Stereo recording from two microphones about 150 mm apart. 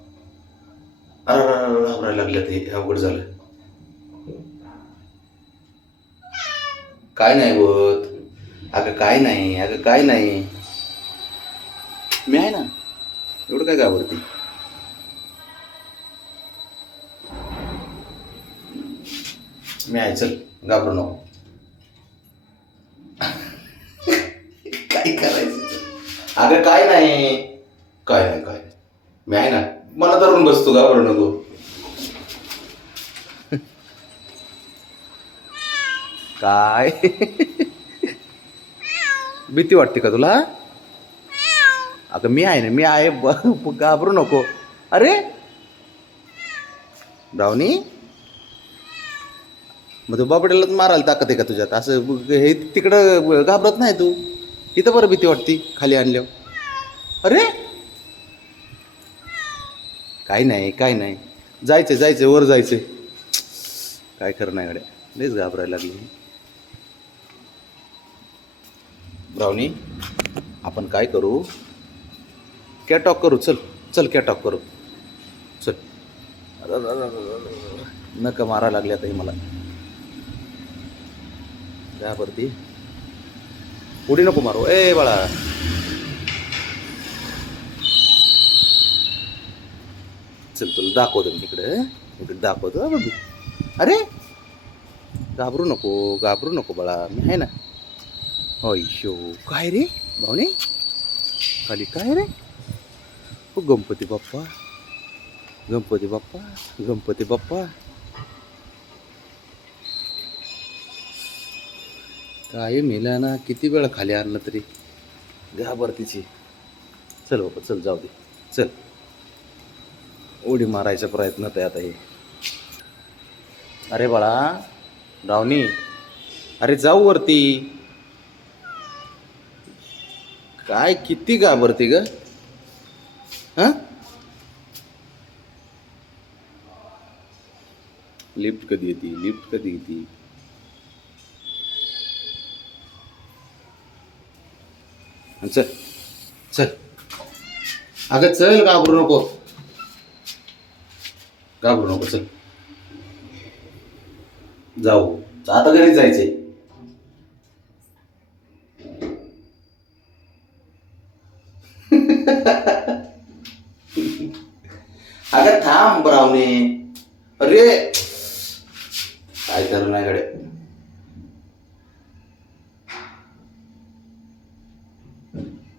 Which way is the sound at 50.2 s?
25° left (ahead or behind).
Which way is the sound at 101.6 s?
25° left (ahead or behind).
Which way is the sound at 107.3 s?
20° left (ahead or behind).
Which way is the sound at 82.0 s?
35° left (ahead or behind).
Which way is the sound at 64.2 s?
25° left (ahead or behind).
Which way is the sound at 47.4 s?
25° left (ahead or behind).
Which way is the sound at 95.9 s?
35° left (ahead or behind).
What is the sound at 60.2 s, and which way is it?
A man's voice, 25° left (ahead or behind).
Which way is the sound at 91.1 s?
35° left (ahead or behind).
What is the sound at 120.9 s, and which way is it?
Speech, 15° left (ahead or behind).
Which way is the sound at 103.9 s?
30° left (ahead or behind).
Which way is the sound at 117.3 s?
15° left (ahead or behind).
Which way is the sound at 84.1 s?
30° left (ahead or behind).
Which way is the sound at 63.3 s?
25° left (ahead or behind).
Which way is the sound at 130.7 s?
30° left (ahead or behind).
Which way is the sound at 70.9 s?
25° left (ahead or behind).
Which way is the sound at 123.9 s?
25° left (ahead or behind).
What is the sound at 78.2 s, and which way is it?
Speech, 20° left (ahead or behind).